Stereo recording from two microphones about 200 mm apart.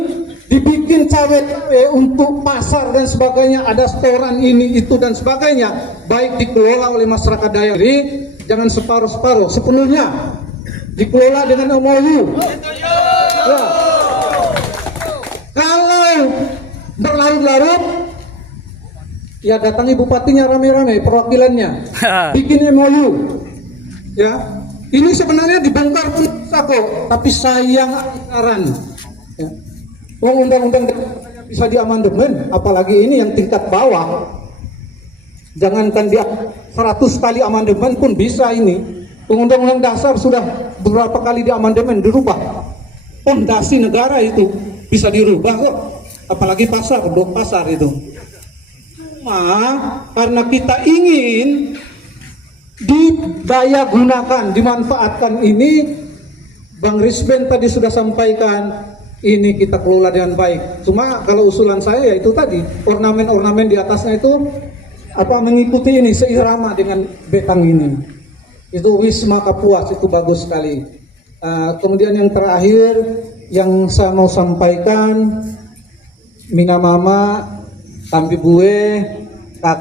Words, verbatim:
dibikin cawe-cawe untuk pasar dan sebagainya, ada storan ini itu dan sebagainya, baik dikelola oleh masyarakat Dayak. Jadi jangan separuh-separuh, sepenuhnya dikelola dengan M O U. Ya. Kalau berlarut-larut, ya datangi bupatinya rame-rame, perwakilannya, bikin M O U. Ya, ini sebenarnya dibongkar pun bisa kok, tapi sayang anggaran. Ya. Undang-undang bisa diamandemen, apalagi ini yang tingkat bawah. Jangankan dia seratus kali amandemen pun bisa ini. Undang-undang dasar sudah beberapa kali diamandemen, dirubah. Fondasi negara itu bisa dirubah kok, apalagi pasar, blok pasar itu. Cuma karena kita ingin didaya gunakan, dimanfaatkan ini, Bang Rizben tadi sudah sampaikan, ini kita kelola dengan baik. Cuma kalau usulan saya ya itu tadi, ornamen-ornamen di atasnya itu apa mengikuti ini, seirama dengan betang ini. Itu Wisma Kapuas, itu bagus sekali. Uh, kemudian yang terakhir yang saya mau sampaikan, Mina Mama, Tambi Bue,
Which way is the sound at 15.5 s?
60° left (ahead or behind).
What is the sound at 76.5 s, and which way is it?
A man's voice, 35° left (ahead or behind).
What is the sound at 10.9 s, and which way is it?
A man's voice, 50° left (ahead or behind).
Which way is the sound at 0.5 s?
40° left (ahead or behind).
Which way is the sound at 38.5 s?
65° left (ahead or behind).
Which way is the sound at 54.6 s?
30° left (ahead or behind).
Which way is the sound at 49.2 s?
50° right (ahead or behind).